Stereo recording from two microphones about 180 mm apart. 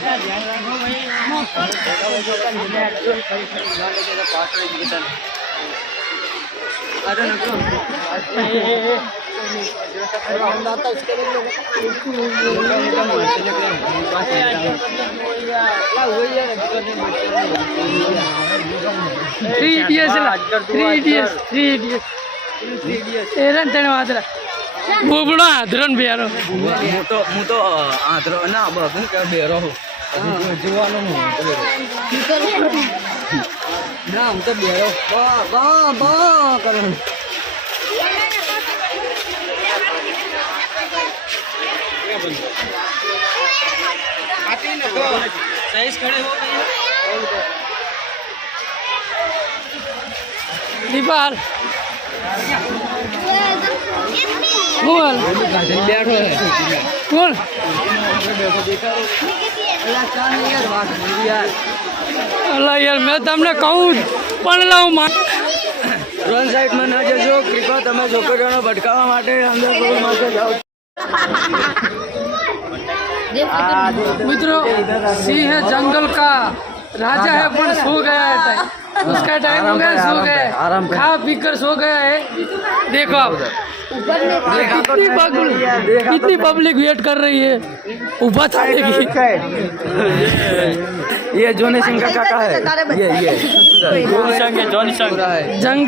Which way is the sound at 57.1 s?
20° left (ahead or behind).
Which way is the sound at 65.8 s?
40° right (ahead or behind).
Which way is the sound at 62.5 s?
10° left (ahead or behind).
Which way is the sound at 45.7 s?
35° left (ahead or behind).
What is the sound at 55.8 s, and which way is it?
A man's voice, 50° left (ahead or behind).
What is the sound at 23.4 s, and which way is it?
Speech, 10° left (ahead or behind).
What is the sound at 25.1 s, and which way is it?
A man's voice, 5° left (ahead or behind).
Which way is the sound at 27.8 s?
20° right (ahead or behind).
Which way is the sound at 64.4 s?
Centre (ahead or behind).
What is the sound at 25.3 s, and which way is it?
A man's voice, 10° right (ahead or behind).